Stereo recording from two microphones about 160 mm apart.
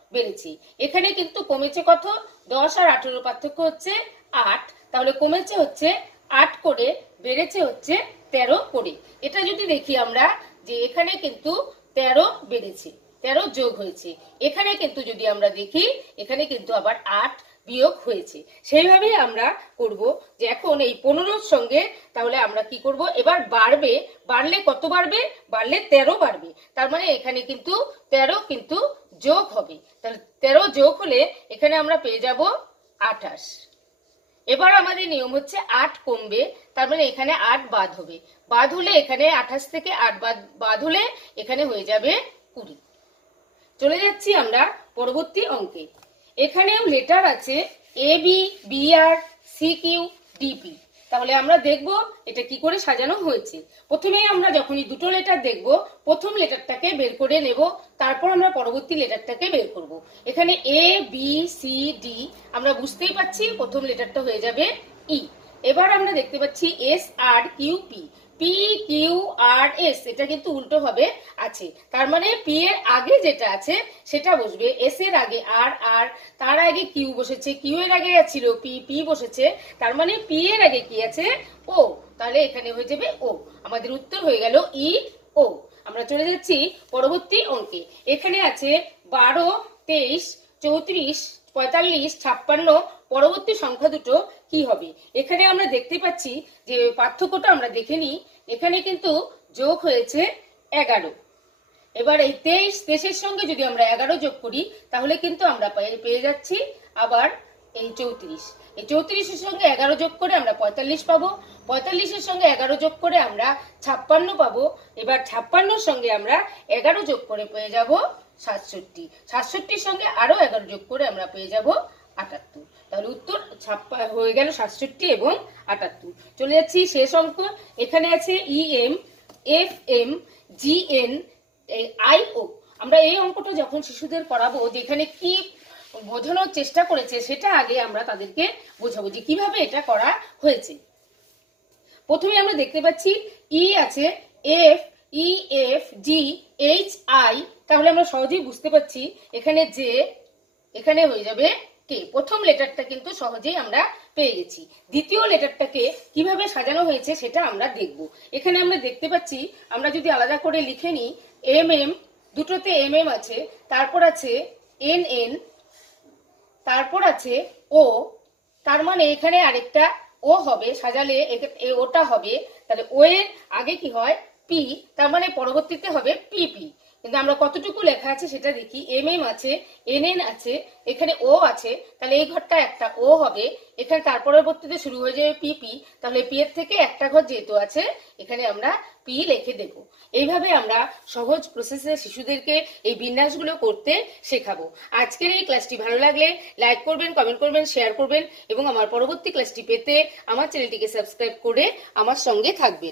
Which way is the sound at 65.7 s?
15° right (ahead or behind).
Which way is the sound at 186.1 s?
35° right (ahead or behind).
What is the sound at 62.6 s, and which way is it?
Speech, 40° right (ahead or behind).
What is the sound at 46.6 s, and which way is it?
A woman's voice, 20° right (ahead or behind).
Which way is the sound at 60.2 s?
15° right (ahead or behind).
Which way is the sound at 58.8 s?
15° right (ahead or behind).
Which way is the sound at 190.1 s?
45° right (ahead or behind).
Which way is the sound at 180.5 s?
40° right (ahead or behind).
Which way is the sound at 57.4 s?
40° right (ahead or behind).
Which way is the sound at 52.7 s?
20° right (ahead or behind).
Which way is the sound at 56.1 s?
15° right (ahead or behind).